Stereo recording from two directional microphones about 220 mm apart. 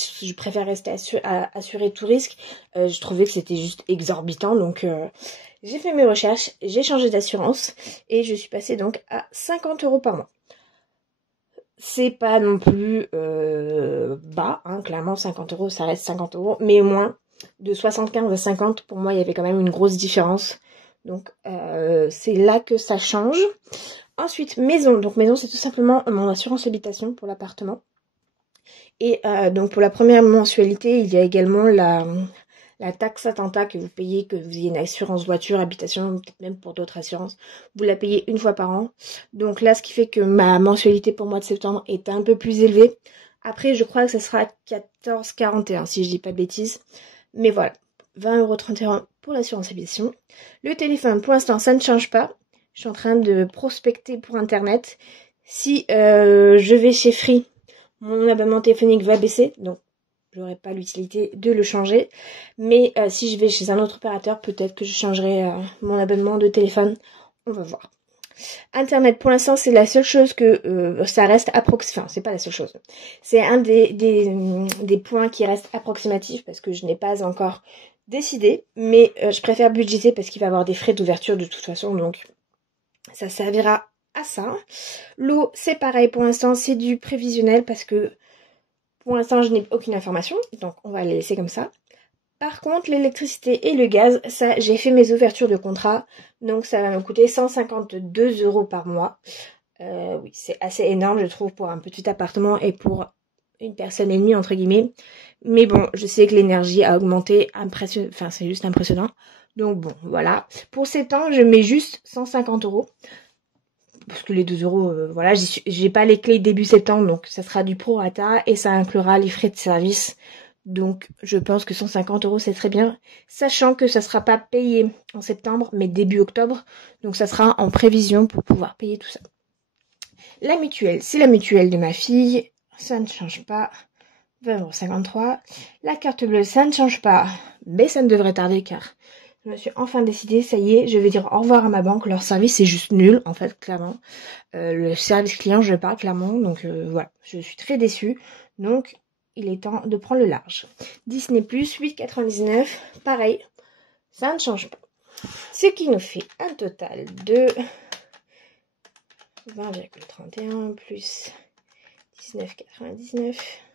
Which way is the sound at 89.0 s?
25° right (ahead or behind).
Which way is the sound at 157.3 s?
40° right (ahead or behind).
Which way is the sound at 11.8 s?
25° right (ahead or behind).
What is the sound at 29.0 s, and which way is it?
Speech, 35° right (ahead or behind).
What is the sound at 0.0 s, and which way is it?
Speech, 30° right (ahead or behind).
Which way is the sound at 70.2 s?
35° right (ahead or behind).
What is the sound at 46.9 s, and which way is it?
Speech, 30° right (ahead or behind).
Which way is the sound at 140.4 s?
40° right (ahead or behind).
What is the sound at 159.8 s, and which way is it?
Speech, 35° right (ahead or behind).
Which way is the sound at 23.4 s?
15° right (ahead or behind).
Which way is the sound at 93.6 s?
30° right (ahead or behind).